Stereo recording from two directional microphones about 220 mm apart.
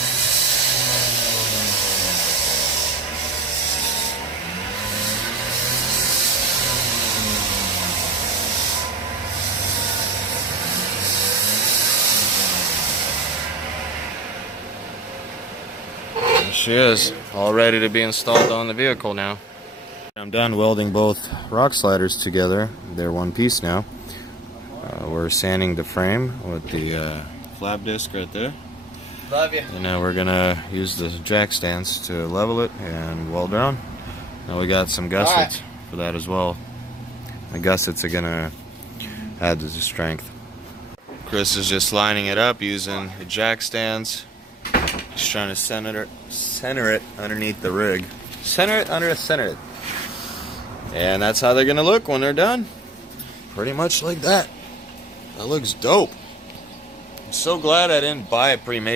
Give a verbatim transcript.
She is all ready to be installed on the vehicle now. I'm done welding both rock sliders together. They're one piece now. Uh, we're sanding the frame with the uh, flap disc right there. Love you. And now we're gonna use the jack stands to level it and weld down. Now we got some gussets right. for that as well. The gussets are gonna add to the strength. Chris is just lining it up using the jack stands. Just trying to center it, center it underneath the rig. Center it under the center it. And that's how they're gonna look when they're done. Pretty much like that. That looks dope. I'm so glad I didn't buy it pre-made.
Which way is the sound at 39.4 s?
10° left (ahead or behind).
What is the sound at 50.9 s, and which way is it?
Speech, 25° left (ahead or behind).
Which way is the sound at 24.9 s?
15° left (ahead or behind).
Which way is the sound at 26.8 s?
25° left (ahead or behind).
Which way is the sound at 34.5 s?
25° left (ahead or behind).